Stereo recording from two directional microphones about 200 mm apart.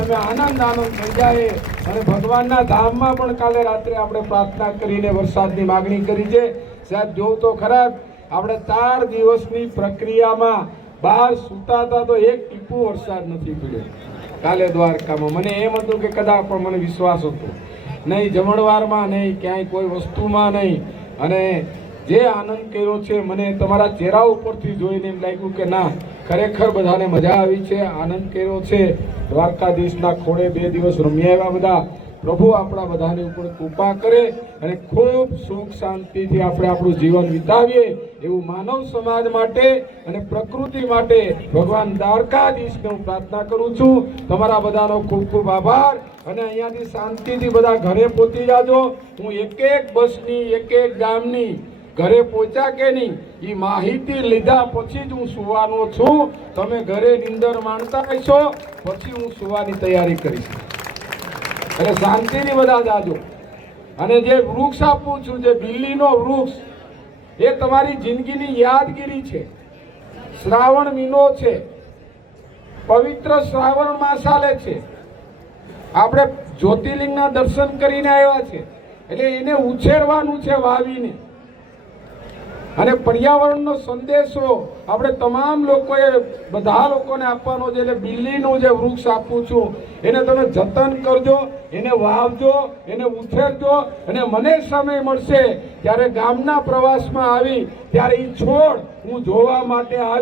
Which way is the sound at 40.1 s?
35° left (ahead or behind).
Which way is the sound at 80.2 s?
30° left (ahead or behind).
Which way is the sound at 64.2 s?
30° left (ahead or behind).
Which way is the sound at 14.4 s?
30° left (ahead or behind).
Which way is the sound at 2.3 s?
35° left (ahead or behind).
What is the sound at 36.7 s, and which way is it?
A man's voice, 20° left (ahead or behind).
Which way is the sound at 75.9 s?
25° left (ahead or behind).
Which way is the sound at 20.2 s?
30° left (ahead or behind).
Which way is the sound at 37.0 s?
35° left (ahead or behind).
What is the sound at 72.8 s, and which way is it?
A man's voice, 25° left (ahead or behind).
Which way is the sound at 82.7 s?
25° left (ahead or behind).